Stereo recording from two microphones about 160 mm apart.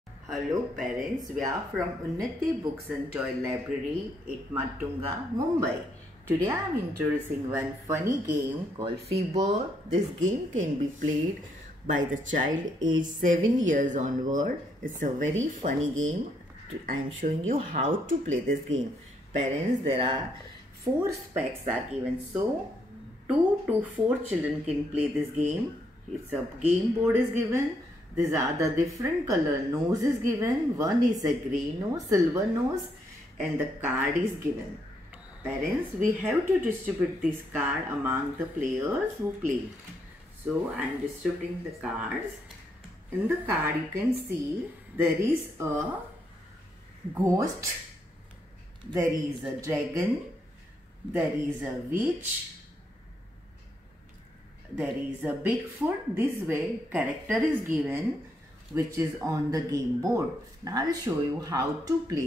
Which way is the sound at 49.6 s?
20° right (ahead or behind).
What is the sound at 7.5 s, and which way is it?
Speech, 15° right (ahead or behind).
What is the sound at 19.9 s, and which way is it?
Speech, 35° right (ahead or behind).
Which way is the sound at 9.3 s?
45° right (ahead or behind).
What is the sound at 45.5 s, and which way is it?
Speech, 15° right (ahead or behind).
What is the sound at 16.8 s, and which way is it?
Speech, 60° right (ahead or behind).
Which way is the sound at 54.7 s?
10° right (ahead or behind).